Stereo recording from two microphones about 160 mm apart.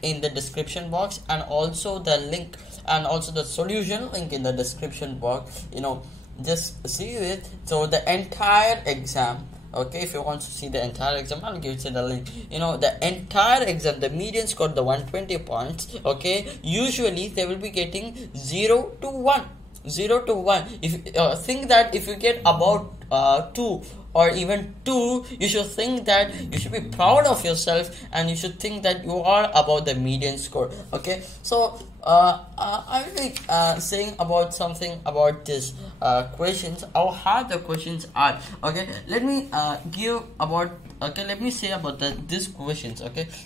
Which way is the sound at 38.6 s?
15° left (ahead or behind).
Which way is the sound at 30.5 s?
15° left (ahead or behind).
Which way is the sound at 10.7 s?
5° left (ahead or behind).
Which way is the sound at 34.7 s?
Centre (ahead or behind).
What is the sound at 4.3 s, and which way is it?
A man's voice, 15° left (ahead or behind).